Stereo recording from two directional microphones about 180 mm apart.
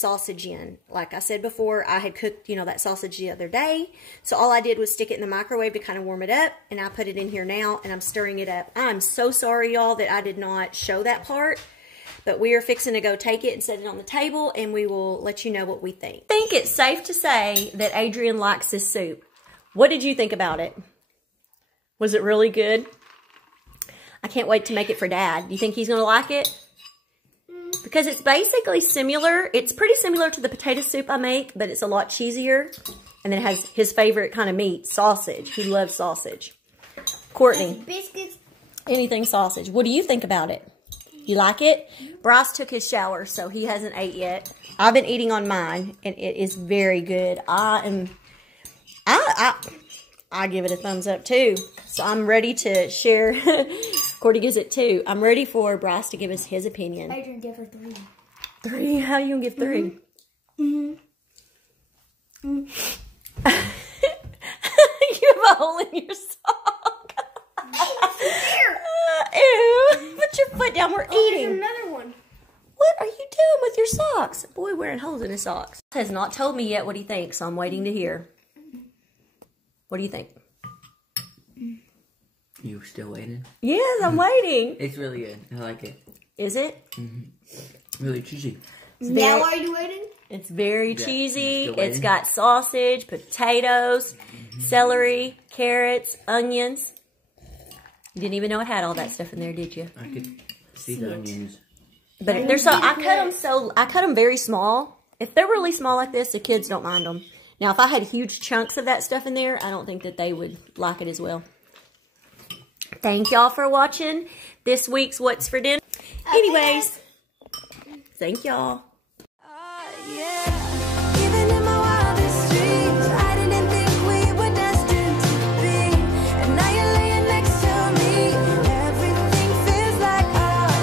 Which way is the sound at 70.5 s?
Centre (ahead or behind).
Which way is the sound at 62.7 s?
10° right (ahead or behind).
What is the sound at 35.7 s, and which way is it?
A woman's voice, 10° right (ahead or behind).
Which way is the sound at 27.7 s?
5° right (ahead or behind).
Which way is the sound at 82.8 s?
Centre (ahead or behind).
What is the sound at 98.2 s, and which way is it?
Speech, 5° left (ahead or behind).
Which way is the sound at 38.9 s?
30° left (ahead or behind).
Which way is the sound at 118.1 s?
55° left (ahead or behind).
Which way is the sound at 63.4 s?
10° right (ahead or behind).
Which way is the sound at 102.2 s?
10° left (ahead or behind).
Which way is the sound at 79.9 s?
15° left (ahead or behind).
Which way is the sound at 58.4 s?
15° right (ahead or behind).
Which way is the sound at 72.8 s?
Centre (ahead or behind).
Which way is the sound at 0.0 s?
60° left (ahead or behind).